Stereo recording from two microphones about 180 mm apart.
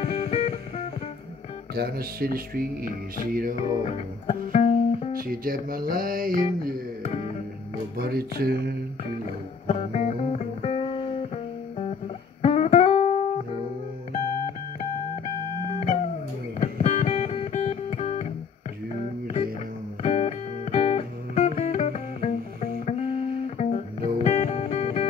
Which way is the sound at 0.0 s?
35° left (ahead or behind).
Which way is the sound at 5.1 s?
50° right (ahead or behind).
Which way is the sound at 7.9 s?
60° right (ahead or behind).